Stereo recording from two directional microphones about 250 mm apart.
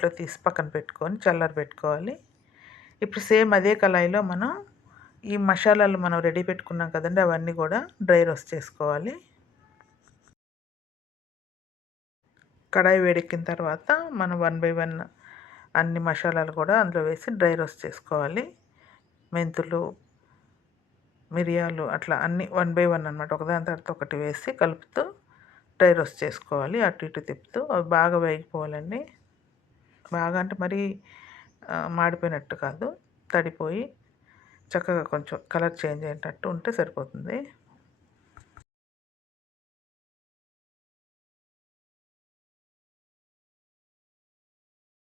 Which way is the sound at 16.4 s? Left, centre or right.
Centre.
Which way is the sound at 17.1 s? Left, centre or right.
Centre.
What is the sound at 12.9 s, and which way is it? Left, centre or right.
A woman's voice, centre.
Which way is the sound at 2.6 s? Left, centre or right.
Centre.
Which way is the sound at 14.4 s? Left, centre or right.
Centre.